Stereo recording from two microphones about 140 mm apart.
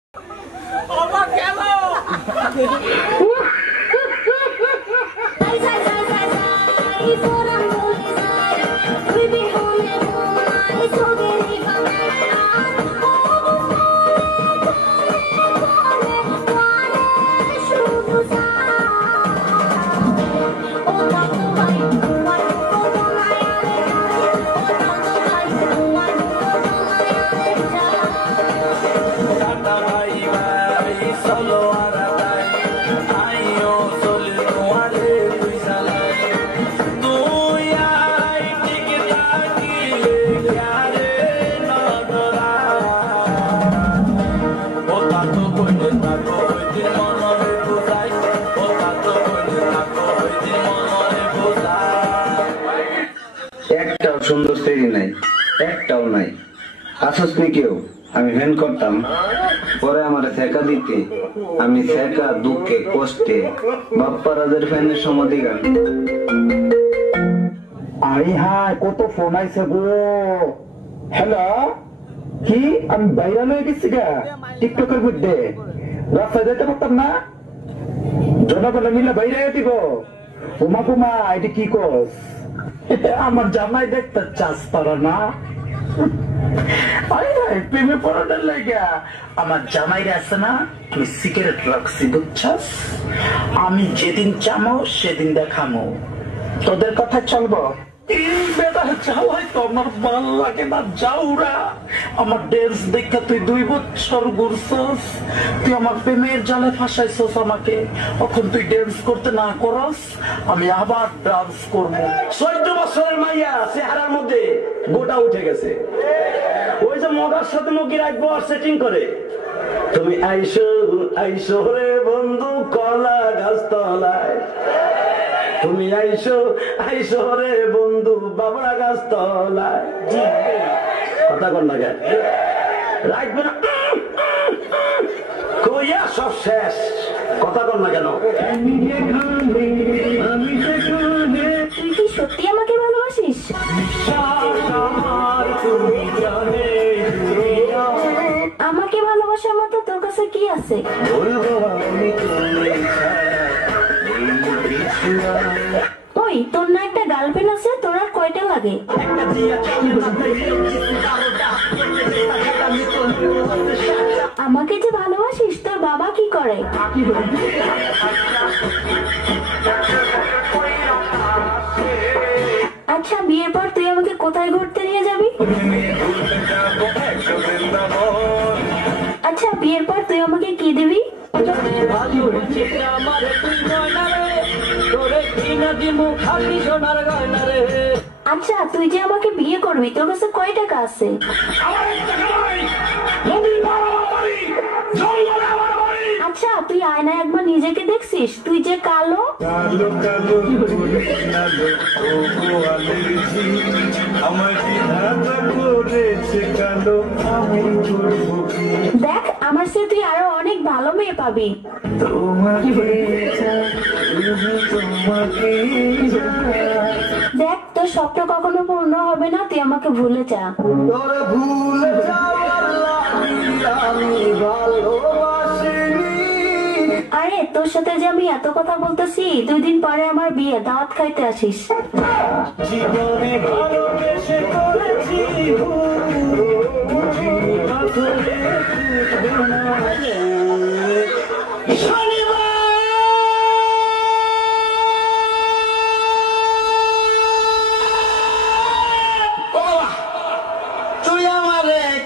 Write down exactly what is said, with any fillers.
Oh my একটাও সুন্দর স্ত্রী নাই, একটাও নাই। আসস নি কেউ, আমি ভ্যান করতাম, পরে আমার শেখা দিতে, আমি শেখা দুঃখে কষ্টে বাপ্পা রাজের ফ্যানের সমাধি গান। আরে হ্যাঁ, কত ফোন আইছে গো। হ্যালো, কি আমি ভাইরাল হয়ে গেছি গা টিকটকের মধ্যে, রাস্তায় যেতে পারতাম না, জনগণ মিলে বাইরে দিব। উমা কুমা এটা কি কস? আমার জামাই দেখতে চাস তারা না? প্রেমে পড়াটার লাগা আমার জামাইরা আছে না, তুই সিগারেট রাখছি বুঝছাস, আমি যেদিন চামো সেদিন দেখামো, তোদের কথা চলবো। যাও হয়তো আমার ভাল লাগে না, যাওরা আমার ড্যান্স দেখা তুই দুই বছর ঘুরছস, তুই আমার প্রেমের জালে ফাঁসাইছস আমাকে, এখন তুই ড্যান্স করতে না করস, আমি আবার ডান্স করবো। চোদ্দ বছরের মাইয়া চেহারার মধ্যে গোটা উঠে গেছে, ওই যে মগার সাথে মগি রাখবো আর সেটিং করে, তুমি আইসো আইসো রে বন্ধু কলা গাছতলায়, তুমি আইসো আইসো রে বন্ধু বাবরা গাছ তলায়, কথা কর না কেন রাখবে না কইয়া সব শেষ, কথা কর না কেন? তুই কি সত্যি আমাকে ভালোবাসিস? আমাকে ভালোবাসার মতো তোর কাছে কি আছে? ওই তোর না একটা গার্লফ্রেন্ড আছে, তোর আর কয়টা লাগে? আমাকে যে ভালোবাসিস, তোর বাবা কি করে? আচ্ছা, বিয়ের পর তুই আমাকে কোথায় ঘুরতে নিয়ে যাবি? আচ্ছা, বিয়ের পর তুই আমাকে কি দিবি? আচ্ছা, তুই যে আমাকে বিয়ে করবি, তোর কাছে কয় টাকা আছে? আচ্ছা, তুই আয়নায় একবার নিজেকে দেখছিস, তুই যে কালো। দেখ, আমার সে তুই আরো অনেক ভালো মেয়ে পাবি। দেখ, তোর স্বপ্ন কখনো পূর্ণ হবে না, তুই আমাকে ভুলে যা। আরে তোর সাথে যে আমি এত কথা বলতেছি, দুই দিন পরে আমার বিয়ে, দাওয়াত খাইতে আসিস।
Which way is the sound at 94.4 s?
30° left (ahead or behind).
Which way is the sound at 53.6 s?
35° left (ahead or behind).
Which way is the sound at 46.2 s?
35° left (ahead or behind).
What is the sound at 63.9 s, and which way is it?
A man's voice, 35° left (ahead or behind).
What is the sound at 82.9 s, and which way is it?
Speech, 35° left (ahead or behind).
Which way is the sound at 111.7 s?
25° left (ahead or behind).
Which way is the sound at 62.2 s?
30° left (ahead or behind).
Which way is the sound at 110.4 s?
35° left (ahead or behind).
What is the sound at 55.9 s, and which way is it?
A man's voice, 35° left (ahead or behind).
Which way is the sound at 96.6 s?
30° left (ahead or behind).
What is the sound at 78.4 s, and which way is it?
Speech, 30° left (ahead or behind).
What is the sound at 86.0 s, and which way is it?
Speech, 35° left (ahead or behind).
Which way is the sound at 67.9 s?
30° left (ahead or behind).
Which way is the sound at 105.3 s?
35° left (ahead or behind).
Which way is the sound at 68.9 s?
35° left (ahead or behind).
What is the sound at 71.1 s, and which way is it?
Speech, 35° left (ahead or behind).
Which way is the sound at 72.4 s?
35° left (ahead or behind).